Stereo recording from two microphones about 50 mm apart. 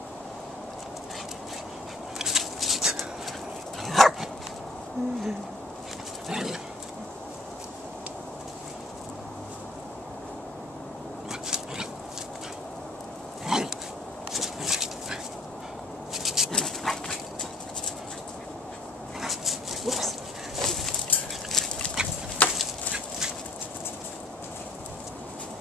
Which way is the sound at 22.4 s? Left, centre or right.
Left.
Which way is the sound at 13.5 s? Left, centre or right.
Centre.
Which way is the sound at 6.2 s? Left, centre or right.
Centre.